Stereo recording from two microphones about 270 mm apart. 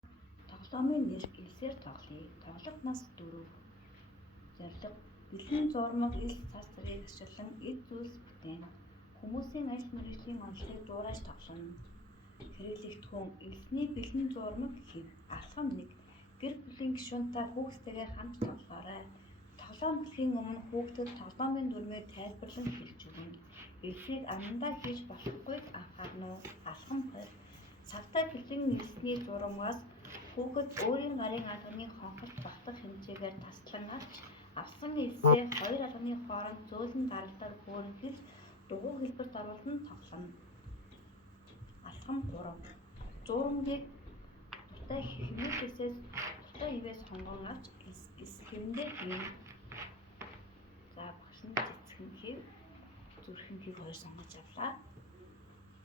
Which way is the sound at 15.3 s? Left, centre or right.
Centre.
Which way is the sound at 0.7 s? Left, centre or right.
Centre.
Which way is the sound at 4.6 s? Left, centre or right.
Centre.